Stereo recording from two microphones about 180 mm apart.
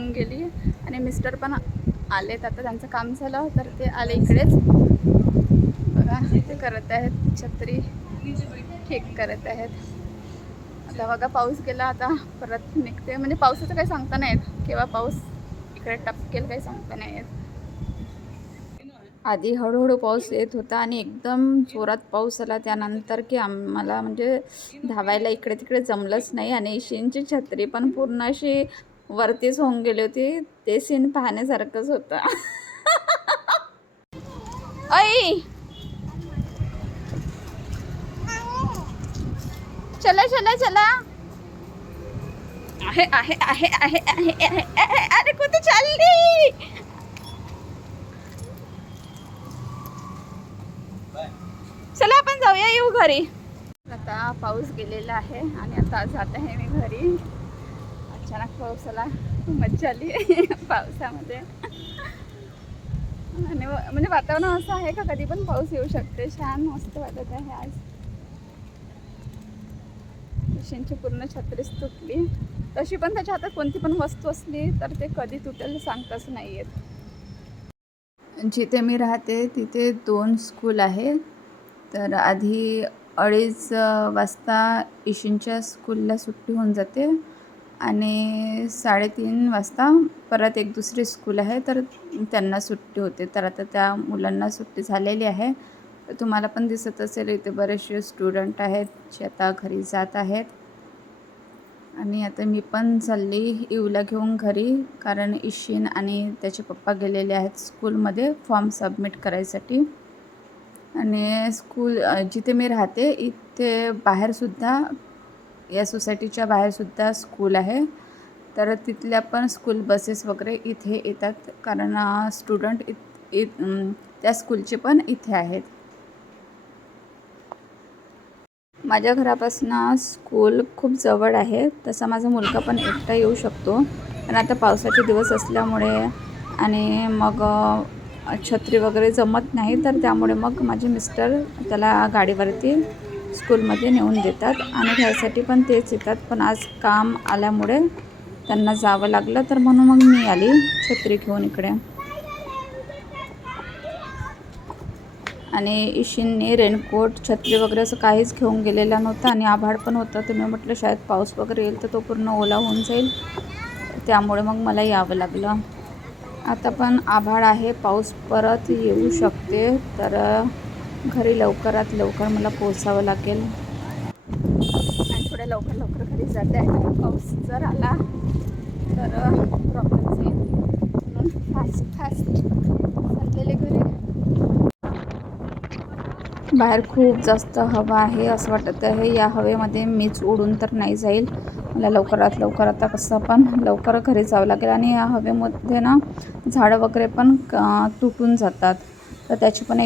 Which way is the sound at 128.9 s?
15° left (ahead or behind).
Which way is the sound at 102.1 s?
20° left (ahead or behind).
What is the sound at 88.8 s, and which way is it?
A woman's voice, 15° left (ahead or behind).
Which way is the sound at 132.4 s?
Centre (ahead or behind).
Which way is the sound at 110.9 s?
15° left (ahead or behind).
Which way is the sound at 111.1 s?
15° left (ahead or behind).